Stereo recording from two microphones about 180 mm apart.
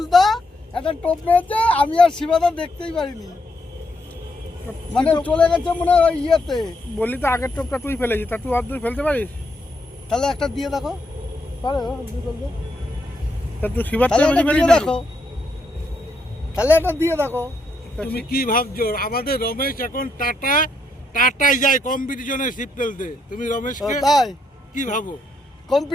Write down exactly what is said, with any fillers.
একটা টোপ মেরেছে, আমি আর শিবাদা দেখতেই পারিনি, মানে চলে গেছে মনে হয় ইয়েতে। বললি তো আগের টোপটা তুই ফেলেছিস, তা তুই অর্ধ ফেলতে পারিস? তাহলে একটা দিয়ে দেখো, পারে তা তুই শিবাদা দেখো, তাহলে একটা দিয়ে দেখো। তুমি কি ভাবছো আমাদের রমেশ এখন টাটা টাটাই যায় কম্পিটিশনে ছিপ ফেলতে, তুমি রমেশকে তাই কি ভাবো?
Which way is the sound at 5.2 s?
5° left (ahead or behind).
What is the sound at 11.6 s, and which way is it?
Speech, 25° left (ahead or behind).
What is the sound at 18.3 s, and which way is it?
A man's voice, 55° left (ahead or behind).